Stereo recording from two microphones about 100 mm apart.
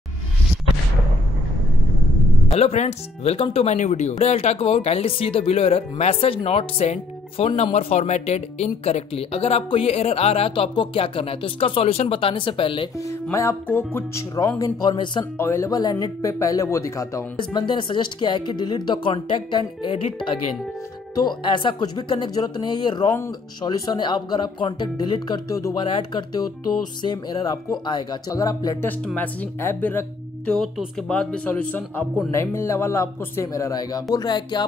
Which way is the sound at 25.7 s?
55° left (ahead or behind).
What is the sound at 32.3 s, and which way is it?
Speech, 30° left (ahead or behind).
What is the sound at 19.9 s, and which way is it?
Speech, 60° left (ahead or behind).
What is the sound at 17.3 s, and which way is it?
Speech, 55° left (ahead or behind).